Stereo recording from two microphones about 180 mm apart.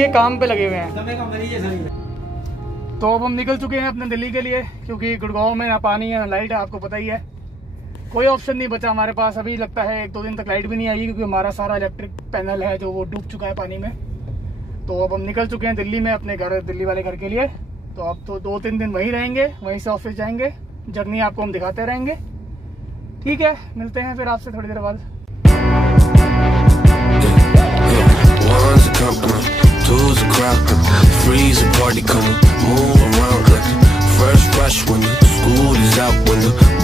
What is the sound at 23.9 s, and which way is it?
Speech, 25° right (ahead or behind).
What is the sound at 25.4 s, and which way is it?
Music, centre (ahead or behind).